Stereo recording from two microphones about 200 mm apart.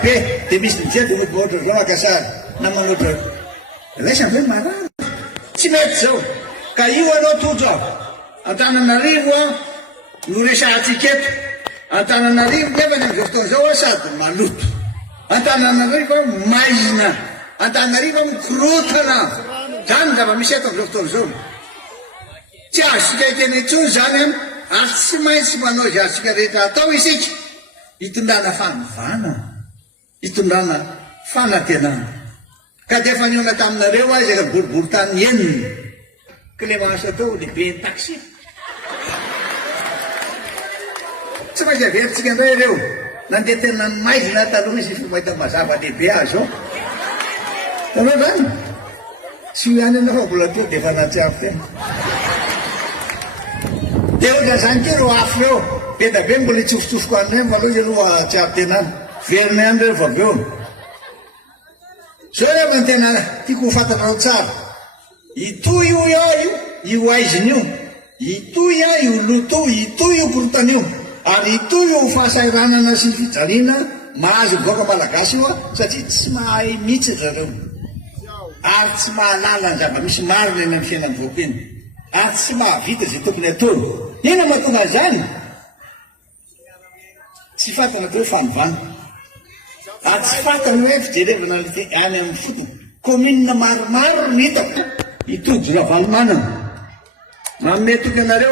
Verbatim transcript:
Oke, tipis dia dulu bodoh, gua kasar, nama lu tuh. Lalu sampai mana? Cimetsau, kayu ada tujuh. Antananarivo, nurisha tiket. Antananarivo dia benar betul jauh satu malut. Antananarivo maizna, Antananarivo krutana. Jangan dapat misal betul jauh. Jas kita ini tu jangan asmai semano jas kita tahu isi. Itu nana fan fana. Itu nana fana tiada. Kadang-kadang kita tamna rewa jaga bur-burtan yen. Kelemasan itu dipin taksi. Sebab jaga sekian rewa. Nanti tenan mais nata tu mesti semua itu masa apa di biasa. Tahu kan? Siapa nak buat tu defana cakap. Dia udah sancir waflo. Kita ben boleh cus-cus kuannya malu jadi wah cakap tenan. Fernando Fabio. Soalnya mantena tiku fata rautsar. Itu yu ya yu yu waisnyu. Itu ya yu lutu itu yu purtanyu. Ari itu yu fasa irana nasi fitalina. Mas goka malakasiwa. Saji smai mitse jarum. Arts malala jaba mis marne na finan vopin. Arts ma vita situ kinetur. Ina matuna jan. Sifat na tu fan-fan. At sifatan wef jadi penalti anam futu komin na mar-mar nito itu juga falmana. Mamme tu kenare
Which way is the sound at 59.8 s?
45° left (ahead or behind).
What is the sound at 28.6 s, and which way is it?
Speech, 55° right (ahead or behind).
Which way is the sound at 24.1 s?
60° right (ahead or behind).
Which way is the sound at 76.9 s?
40° left (ahead or behind).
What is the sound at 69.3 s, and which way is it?
A woman's voice, 40° right (ahead or behind).